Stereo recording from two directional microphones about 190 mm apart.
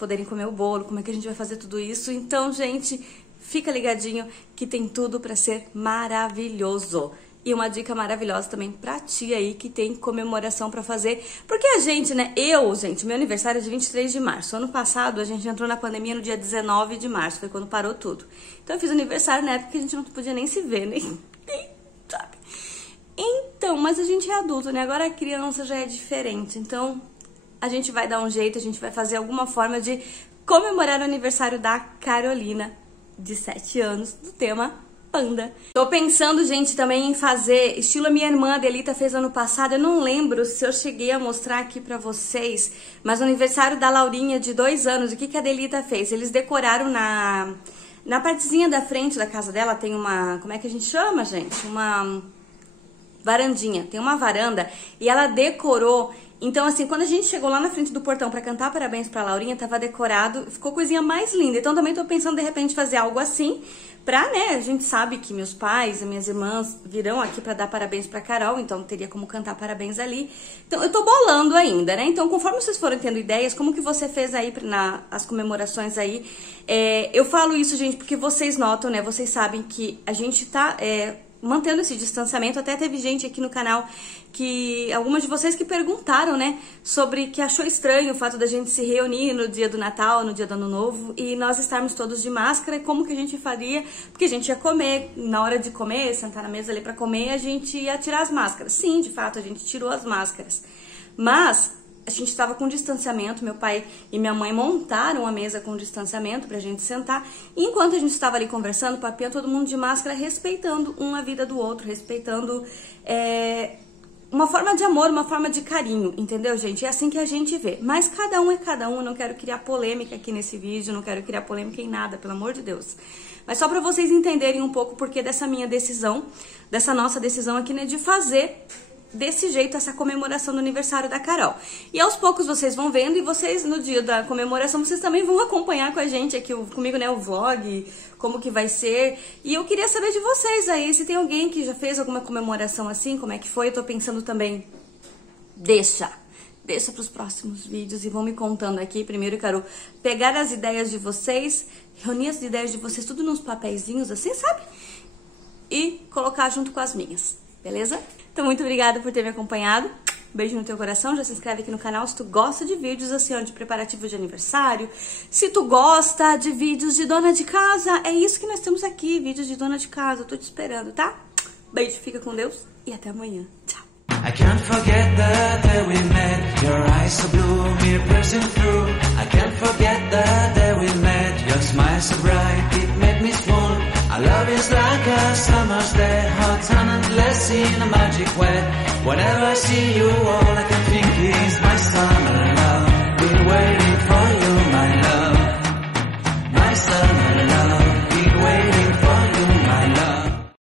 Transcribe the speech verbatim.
poderem comer o bolo, como é que a gente vai fazer tudo isso. Então, gente, fica ligadinho que tem tudo pra ser maravilhoso. E uma dica maravilhosa também pra ti aí que tem comemoração pra fazer. Porque a gente, né, eu, gente, meu aniversário é de vinte e três de março. Ano passado a gente entrou na pandemia no dia dezenove de março, foi quando parou tudo. Então eu fiz aniversário na época que a gente não podia nem se ver, nem, nem sabe. Então, mas a gente é adulto, né, agora a criança já é diferente. Então a gente vai dar um jeito, a gente vai fazer alguma forma de comemorar o aniversário da Carolina, de sete anos, do tema panda. Tô pensando, gente, também em fazer estilo a minha irmã Adelita fez ano passado. Eu não lembro se eu cheguei a mostrar aqui pra vocês, mas no aniversário da Laurinha de dois anos, o que que a Adelita fez? Eles decoraram na, na partezinha da frente da casa dela, tem uma, como é que a gente chama, gente? Uma varandinha, tem uma varanda, e ela decorou. Então, assim, quando a gente chegou lá na frente do portão pra cantar parabéns pra Laurinha, tava decorado, ficou coisinha mais linda. Então, também tô pensando, de repente, fazer algo assim, pra, né, a gente sabe que meus pais, as minhas irmãs virão aqui pra dar parabéns pra Carol, então teria como cantar parabéns ali. Então, eu tô bolando ainda, né? Então, conforme vocês forem tendo ideias, como que você fez aí na, as comemorações aí, é, eu falo isso, gente, porque vocês notam, né, vocês sabem que a gente tá... É, mantendo esse distanciamento. Até teve gente aqui no canal que, algumas de vocês que perguntaram, né, sobre que achou estranho o fato da gente se reunir no dia do Natal, no dia do Ano Novo, e nós estarmos todos de máscara, e como que a gente faria, porque a gente ia comer, na hora de comer, sentar na mesa ali pra comer, a gente ia tirar as máscaras. Sim, de fato, a gente tirou as máscaras, mas a gente estava com distanciamento, meu pai e minha mãe montaram a mesa com distanciamento pra gente sentar, e enquanto a gente estava ali conversando, papinha, todo mundo de máscara, respeitando um a vida do outro, respeitando é, uma forma de amor, uma forma de carinho, entendeu, gente? É assim que a gente vê, mas cada um é cada um, não quero criar polêmica aqui nesse vídeo, não quero criar polêmica em nada, pelo amor de Deus. Mas só pra vocês entenderem um pouco o porquê dessa minha decisão, dessa nossa decisão aqui, né, de fazer desse jeito essa comemoração do aniversário da Carol. E aos poucos vocês vão vendo, e vocês no dia da comemoração vocês também vão acompanhar com a gente aqui, comigo, né, o vlog, como que vai ser. E eu queria saber de vocês aí, se tem alguém que já fez alguma comemoração assim, como é que foi? Eu tô pensando também, deixa, deixa pros próximos vídeos e vão me contando aqui. Primeiro eu quero pegar as ideias de vocês, reunir as ideias de vocês tudo nos papeizinhos assim, sabe? E colocar junto com as minhas, beleza? Então, muito obrigada por ter me acompanhado. Beijo no teu coração. Já se inscreve aqui no canal se tu gosta de vídeos assim, ó, de preparativo de aniversário. Se tu gosta de vídeos de dona de casa, é isso que nós temos aqui, vídeos de dona de casa. Eu tô te esperando, tá? Beijo, fica com Deus e até amanhã. Tchau. I can't forget the day we met. Your eyes so blue, me piercing through. I can't forget the day we met. Your smile so bright, it made me swoon. Our love is like a summer's day, hot and endless in a magic way. Whenever I see you, all I can think is my summer love. Been waiting for you, my love. My summer love. Been waiting for you, my love.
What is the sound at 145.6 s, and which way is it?
Speech, 5° right (ahead or behind).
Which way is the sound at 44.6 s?
5° right (ahead or behind).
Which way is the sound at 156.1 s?
5° right (ahead or behind).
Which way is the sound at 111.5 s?
10° right (ahead or behind).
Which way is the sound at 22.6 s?
Centre (ahead or behind).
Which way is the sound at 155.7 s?
Centre (ahead or behind).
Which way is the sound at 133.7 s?
5° right (ahead or behind).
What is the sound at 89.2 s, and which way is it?
A woman's voice, 5° right (ahead or behind).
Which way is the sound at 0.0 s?
5° right (ahead or behind).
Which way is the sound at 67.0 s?
10° right (ahead or behind).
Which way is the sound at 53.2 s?
5° right (ahead or behind).